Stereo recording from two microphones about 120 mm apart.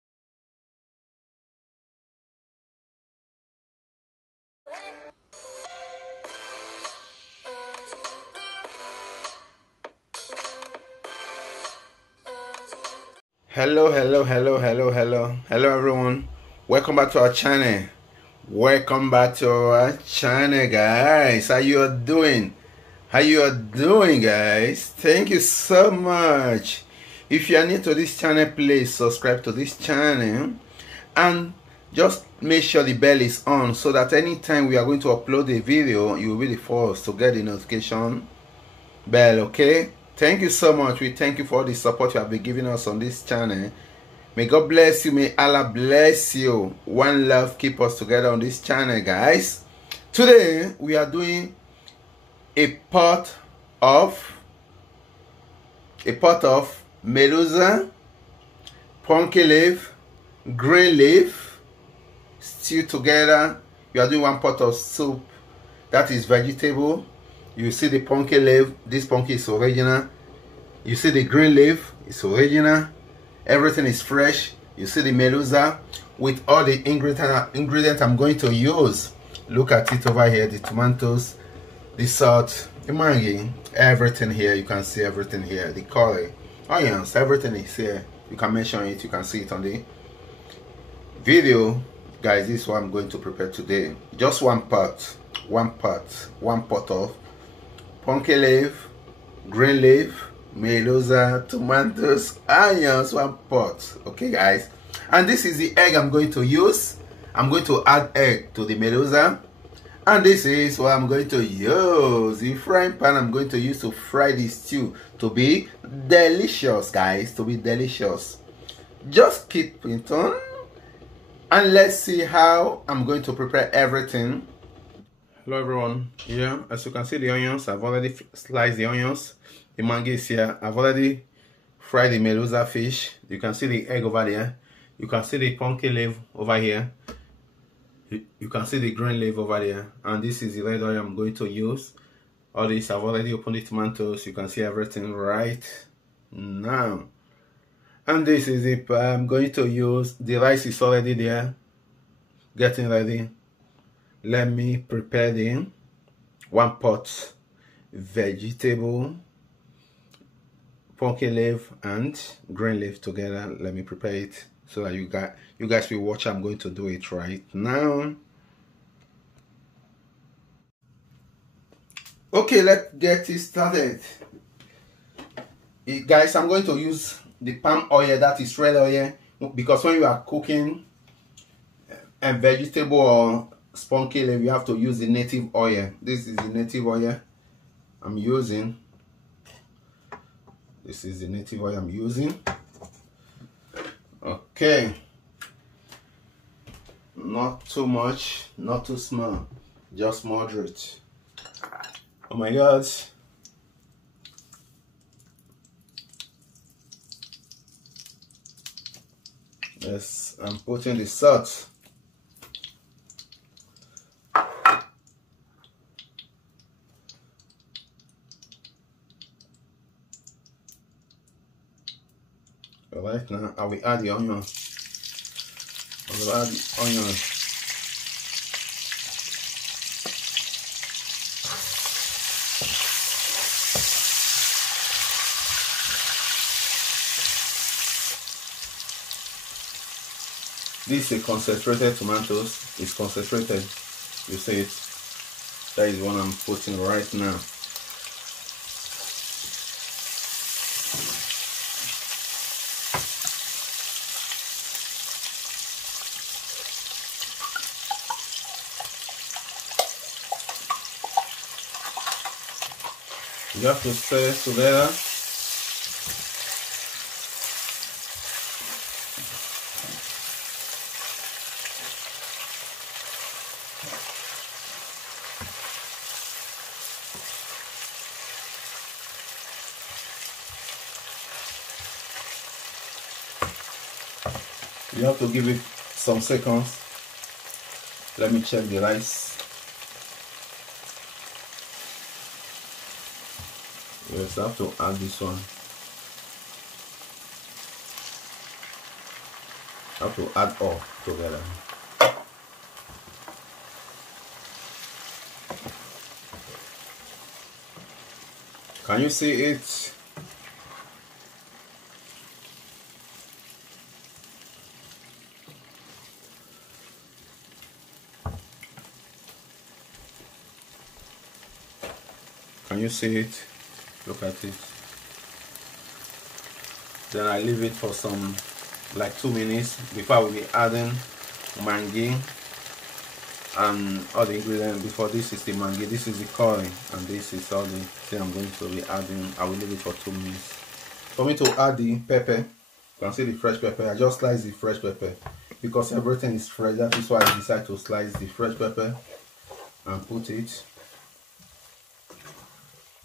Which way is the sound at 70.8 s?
10° right (ahead or behind).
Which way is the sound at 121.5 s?
15° right (ahead or behind).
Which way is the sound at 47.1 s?
15° right (ahead or behind).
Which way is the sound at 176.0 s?
70° left (ahead or behind).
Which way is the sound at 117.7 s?
15° right (ahead or behind).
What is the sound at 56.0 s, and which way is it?
Speech, 15° right (ahead or behind).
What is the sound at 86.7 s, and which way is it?
Speech, 10° right (ahead or behind).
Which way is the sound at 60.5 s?
15° right (ahead or behind).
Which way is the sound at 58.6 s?
15° right (ahead or behind).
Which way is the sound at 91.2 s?
10° right (ahead or behind).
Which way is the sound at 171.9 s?
20° left (ahead or behind).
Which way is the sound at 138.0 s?
15° left (ahead or behind).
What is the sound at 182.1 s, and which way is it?
Speech, 65° left (ahead or behind).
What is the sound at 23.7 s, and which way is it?
Speech, 15° right (ahead or behind).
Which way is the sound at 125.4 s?
10° left (ahead or behind).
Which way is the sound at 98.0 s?
15° right (ahead or behind).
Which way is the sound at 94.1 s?
10° right (ahead or behind).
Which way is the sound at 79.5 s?
10° right (ahead or behind).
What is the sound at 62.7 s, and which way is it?
Speech, 15° right (ahead or behind).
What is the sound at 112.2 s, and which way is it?
Speech, 10° right (ahead or behind).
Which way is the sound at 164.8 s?
5° right (ahead or behind).